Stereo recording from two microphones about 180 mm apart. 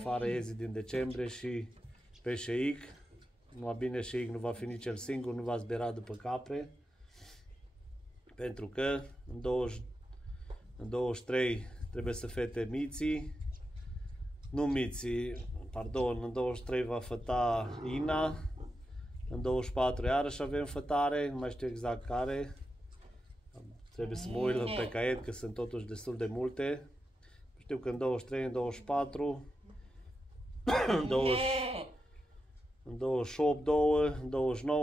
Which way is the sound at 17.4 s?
5° left (ahead or behind).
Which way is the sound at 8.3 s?
5° left (ahead or behind).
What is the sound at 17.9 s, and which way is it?
Speech, 5° left (ahead or behind).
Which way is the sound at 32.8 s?
5° left (ahead or behind).